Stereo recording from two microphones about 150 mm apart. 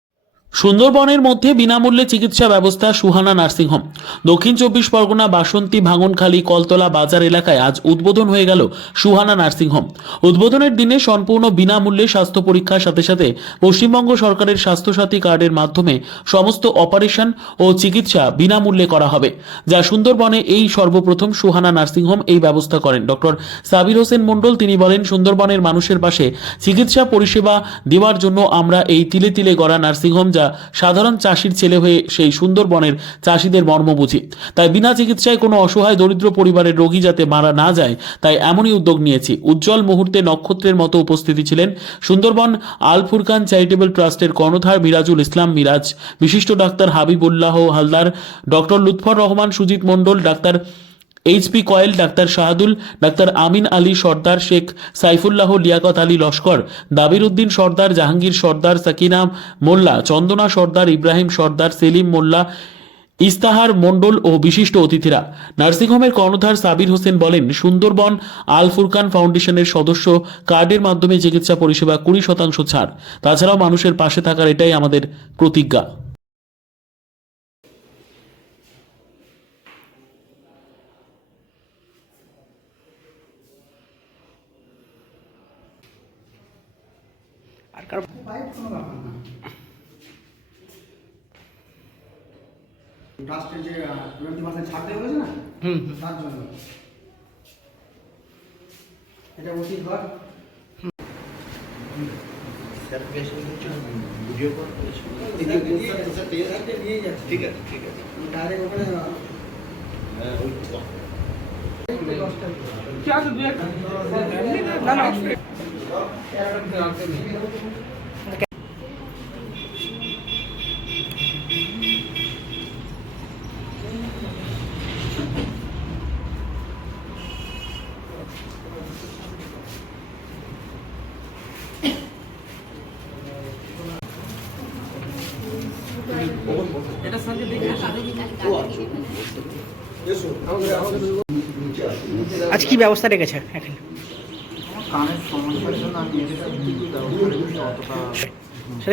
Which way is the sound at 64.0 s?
50° right (ahead or behind).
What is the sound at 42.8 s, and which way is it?
A man's voice, 40° right (ahead or behind).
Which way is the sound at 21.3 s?
30° right (ahead or behind).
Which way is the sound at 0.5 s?
35° right (ahead or behind).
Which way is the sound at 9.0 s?
35° right (ahead or behind).